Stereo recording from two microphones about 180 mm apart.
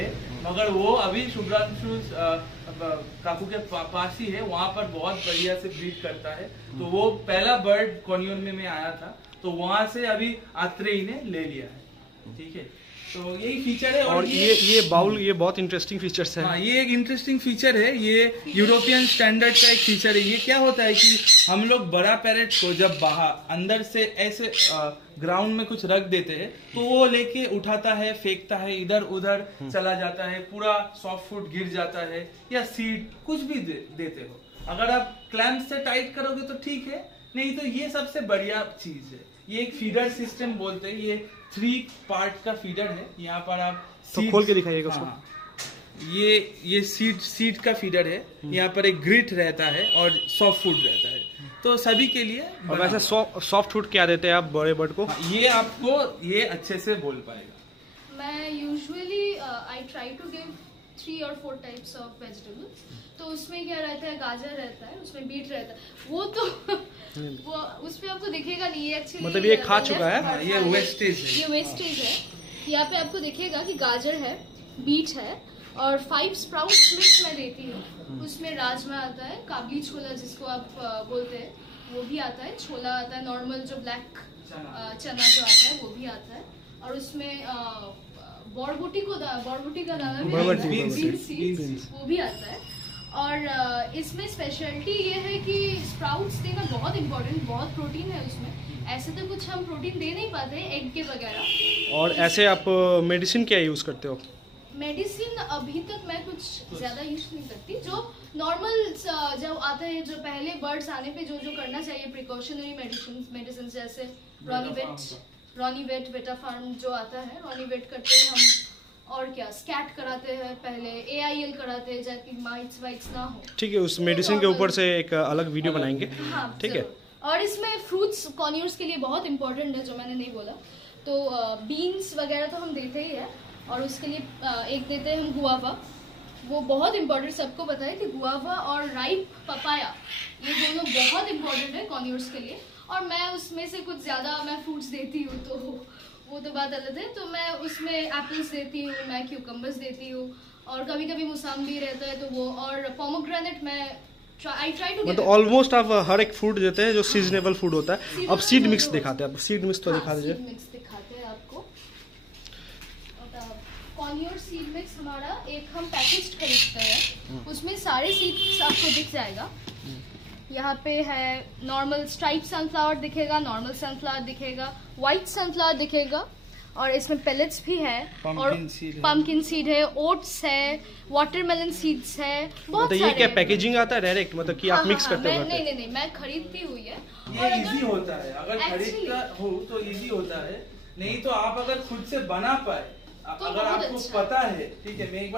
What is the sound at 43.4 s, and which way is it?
Speech, 35° left (ahead or behind).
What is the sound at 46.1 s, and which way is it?
Speech, 70° left (ahead or behind).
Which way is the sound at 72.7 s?
30° right (ahead or behind).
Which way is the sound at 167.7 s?
20° left (ahead or behind).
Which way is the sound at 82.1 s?
Centre (ahead or behind).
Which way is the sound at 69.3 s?
10° left (ahead or behind).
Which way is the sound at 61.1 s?
5° right (ahead or behind).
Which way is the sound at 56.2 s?
10° left (ahead or behind).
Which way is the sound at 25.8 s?
35° left (ahead or behind).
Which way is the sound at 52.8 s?
10° right (ahead or behind).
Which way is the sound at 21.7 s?
50° left (ahead or behind).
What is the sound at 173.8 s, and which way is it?
A woman's voice, 10° left (ahead or behind).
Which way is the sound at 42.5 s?
30° left (ahead or behind).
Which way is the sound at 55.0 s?
35° left (ahead or behind).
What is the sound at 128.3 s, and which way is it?
A woman's voice, 25° right (ahead or behind).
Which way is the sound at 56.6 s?
10° right (ahead or behind).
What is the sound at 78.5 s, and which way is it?
A woman's voice, centre (ahead or behind).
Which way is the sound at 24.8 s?
15° left (ahead or behind).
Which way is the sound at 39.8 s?
15° left (ahead or behind).